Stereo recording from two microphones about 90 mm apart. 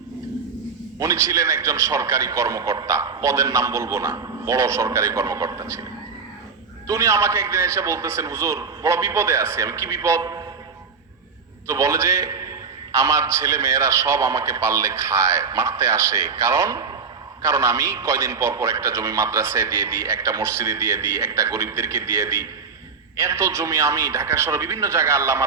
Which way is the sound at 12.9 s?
35° right (ahead or behind).